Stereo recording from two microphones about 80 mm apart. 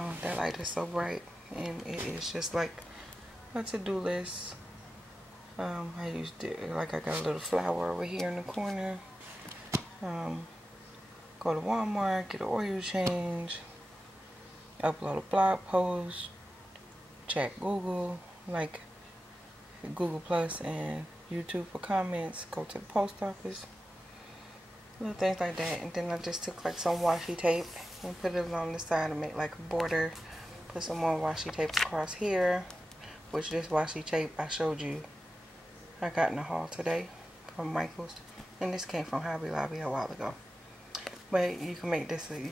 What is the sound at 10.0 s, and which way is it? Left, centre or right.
Speech, centre.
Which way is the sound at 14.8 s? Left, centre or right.
Centre.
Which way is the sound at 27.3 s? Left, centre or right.
Centre.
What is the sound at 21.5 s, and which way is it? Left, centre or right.
Speech, centre.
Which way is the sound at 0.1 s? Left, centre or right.
Centre.